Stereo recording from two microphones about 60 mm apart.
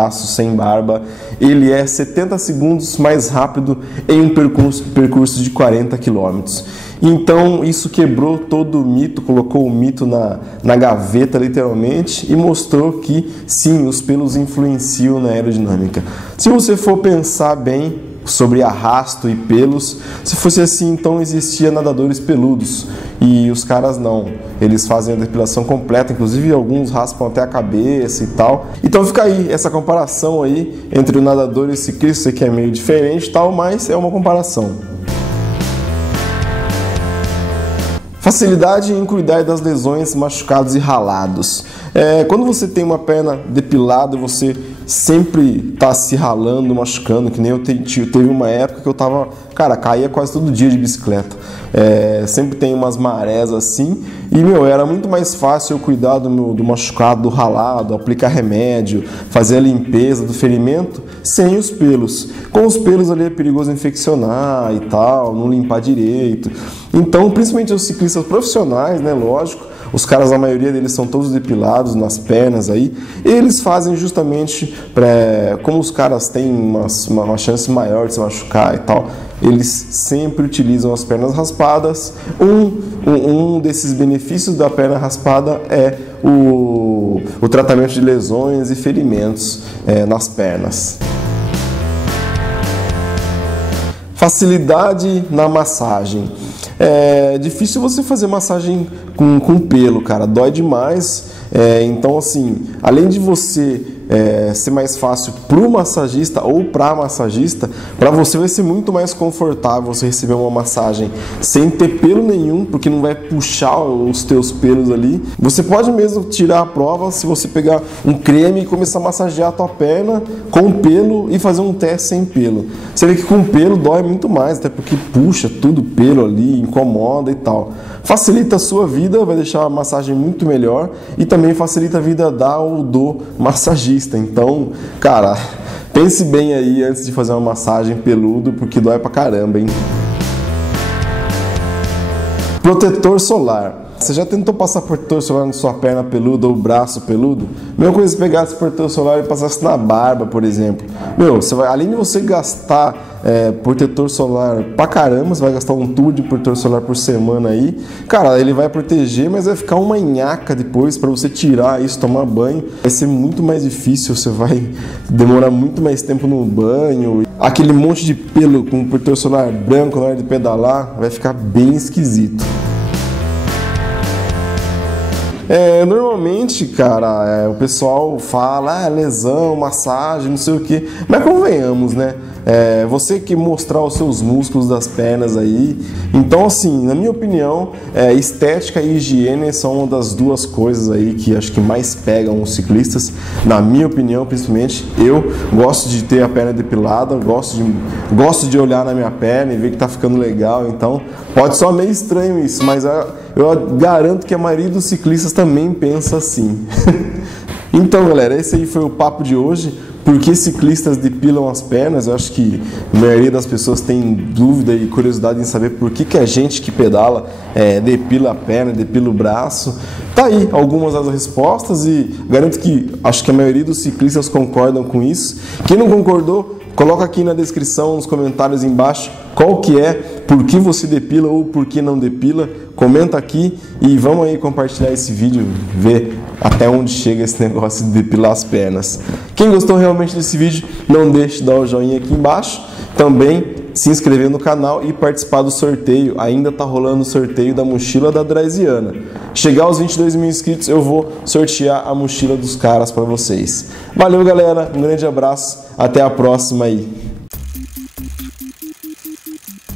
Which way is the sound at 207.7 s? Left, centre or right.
Centre.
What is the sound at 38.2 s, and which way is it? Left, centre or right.
A man's voice, centre.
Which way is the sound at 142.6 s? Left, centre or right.
Centre.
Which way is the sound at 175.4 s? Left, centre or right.
Centre.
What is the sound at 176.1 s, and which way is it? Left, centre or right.
Speech, centre.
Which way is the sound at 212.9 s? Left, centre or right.
Centre.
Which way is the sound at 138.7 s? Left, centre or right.
Centre.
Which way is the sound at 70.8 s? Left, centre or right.
Centre.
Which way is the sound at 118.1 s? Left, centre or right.
Centre.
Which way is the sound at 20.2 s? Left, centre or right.
Centre.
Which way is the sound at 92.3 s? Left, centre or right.
Centre.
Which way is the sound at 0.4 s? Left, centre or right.
Centre.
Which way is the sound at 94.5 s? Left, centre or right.
Centre.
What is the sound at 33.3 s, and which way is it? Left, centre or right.
A man's voice, centre.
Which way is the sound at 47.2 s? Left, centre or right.
Centre.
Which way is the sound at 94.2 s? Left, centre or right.
Centre.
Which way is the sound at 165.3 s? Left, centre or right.
Centre.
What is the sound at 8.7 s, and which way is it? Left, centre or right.
A man's voice, centre.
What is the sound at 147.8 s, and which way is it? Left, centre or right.
Speech, centre.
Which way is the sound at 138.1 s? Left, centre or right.
Centre.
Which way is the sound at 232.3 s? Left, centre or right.
Centre.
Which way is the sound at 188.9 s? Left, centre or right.
Centre.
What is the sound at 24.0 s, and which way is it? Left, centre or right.
A man's voice, centre.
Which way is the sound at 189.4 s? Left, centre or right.
Centre.